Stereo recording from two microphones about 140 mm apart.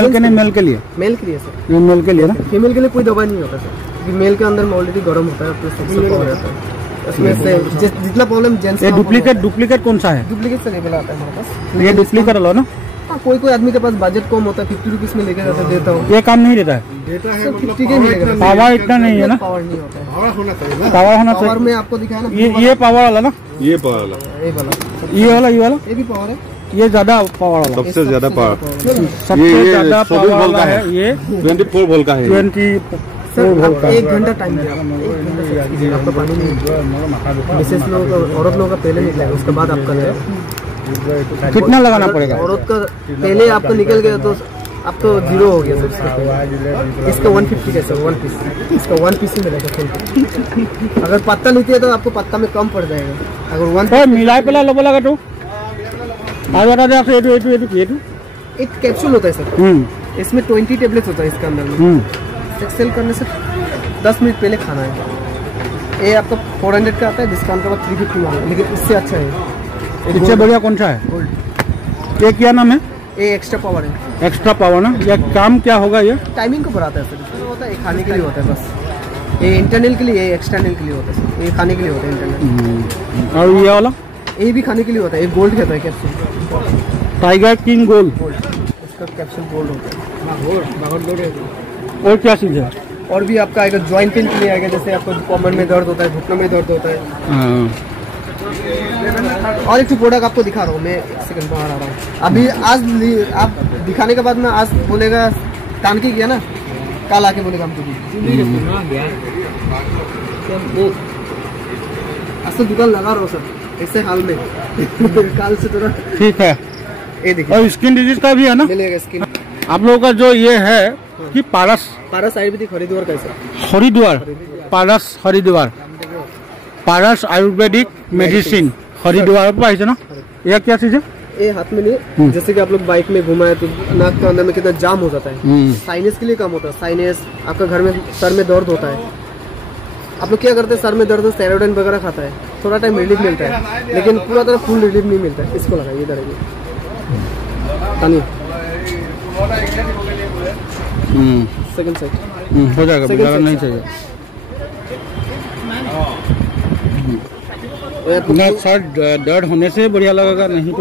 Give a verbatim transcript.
Mail के लिए mail के लिए सर, ये मेल के लिए ना, फीमेल के लिए कोई दवा नहीं होता सर, क्योंकि मेल के अंदर में ऑलरेडी गर्म होता है, उसमें से जितना प्रॉब्लम जेंट्स। ये डुप्लीकेट डुप्लीकेट कौन सा है? डुप्लीकेट सर अवेलेबल आता है हमारे पास। ये डुप्लीकेट वाला ना, कोई कोई आदमी के पास बजट कम होता है, फिफ्टी रुपीज में लेके जाता देता हूँ। ये काम नहीं देता है, देता है फिफ्टी के नहीं, पावर इतना नहीं है ना, पावर नहीं होता है, पावर होना चाहिए, पावर होना चाहिए। में आपको दिखाया ना, ये ये पावर वाला ना, ये पावर वाला, ये वाला, ये वाला, ये वाला, ये भी पावर है, ये ज्यादा पावर वाला, सबसे ज्यादा पावर, सबसे ज्यादा पावर वाला है ये, ट्वेंटी फोर वोल्ट का है, ट्वेंटी एक घंटा टाइम आपका पानी नहीं, विशेष लोग औरत लोगों का पहले निकलेगा, उसके बाद आपका कितना लगाना पड़ेगा? औरत का पहले आपका निकल गया तो अब तो जीरो हो गया सर। इसका वन फिफ्टी का सर, वन पीस, इसका वन पीस ही मिलेगा फुल। अगर पत्ता लेती है तो आपको पत्ता में कम पड़ जाएगा, अगर वन मिलाई पेला लो लगा तो एक कैप्सूल होता है सर, इसमें ट्वेंटी टेबलेट्स होता है इसके अंदर में। एक्सेल करने से दस मिनट पहले खाना है। ये आपका फोर हंड्रेड का आता है, डिस्काउंट के बाद थ्री फिफ्टी मांगा, लेकिन इससे अच्छा है। इससे बढ़िया कौन सा है? गोल्ड। ये क्या नाम है? ये एक्स्ट्रा पावर है। एक्स्ट्रा पावर ना, ये काम क्या होगा? ये टाइमिंग को बढ़ाता है सर, इसमें होता है खाने के लिए होता है बस, ये इंटरनल के लिए, ये एक्सटर्नल के लिए होता है सर, ये खाने के लिए होता है इंटरनल। और ये वाला ये भी खाने के लिए होता है, ये गोल्ड कहता है कैप्सूल, टाइगर किंग गोल्ड, इसका कैप्सूल गोल्ड होता है। और क्या चीज है? और भी आपका आएगा ज्वाइंट पेन के लिए आएगा, जैसे आपको कमर में दर्द होता है, घुटनों में दर्द होता है। और एक प्रोडक्ट आपको दिखा रहा हूँ मैं, एक सेकंड बाहर आ रहा हूँ अभी। आज आप दिखाने के बाद में आज बोलेगा टानकी किया ना, कल आके बोलेगा हमको असल दुकान लगा रहा हूँ सर ऐसे हाल में कल से थोड़ा ठीक है। ये देखिए, और स्किन डिजीज का भी है ना, मिलेगा स्किन। आप लोगों का जो ये है कि पारस पारस आयुर्वेदिक हरिद्वार का सर, हरिद्वार पारस हरिद्वार पारस आयुर्वेदिक मेडिसिन हरिद्वार पर आइए ना। यह क्या चीज है? ये हाथ में नहीं, जैसे कि आप लोग बाइक में घुमाए तो नाक के अंदर में कितना जाम हो जाता है, साइनस के लिए काम होता है। साइनस आपका घर में सर में दर्द होता है, आप लोग क्या करते हैं, सर में दर्द सेरोडोनिन वगैरह खाता है, थोड़ा टाइम रिलीफ मिलता है, लेकिन पूरा तरह फुल रिलीफ नहीं मिलता है। इसको लगाइए इधर सेकंड साइड हो जाएगा, नहीं चाहिए इतना सर दर्द होने से बढ़िया लगेगा, नहीं तो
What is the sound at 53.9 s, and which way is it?
Speech, centre (ahead or behind).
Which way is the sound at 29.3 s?
20° left (ahead or behind).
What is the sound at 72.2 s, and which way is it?
Speech, 20° left (ahead or behind).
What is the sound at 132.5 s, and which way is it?
Speech, 35° left (ahead or behind).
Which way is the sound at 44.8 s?
10° left (ahead or behind).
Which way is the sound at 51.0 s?
15° left (ahead or behind).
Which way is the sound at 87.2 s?
10° left (ahead or behind).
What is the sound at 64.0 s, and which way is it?
Speech, centre (ahead or behind).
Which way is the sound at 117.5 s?
15° right (ahead or behind).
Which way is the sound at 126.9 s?
20° left (ahead or behind).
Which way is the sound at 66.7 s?
Centre (ahead or behind).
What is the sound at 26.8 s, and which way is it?
Speech, 25° left (ahead or behind).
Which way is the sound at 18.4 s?
5° left (ahead or behind).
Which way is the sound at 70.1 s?
20° left (ahead or behind).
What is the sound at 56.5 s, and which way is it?
Speech, 40° left (ahead or behind).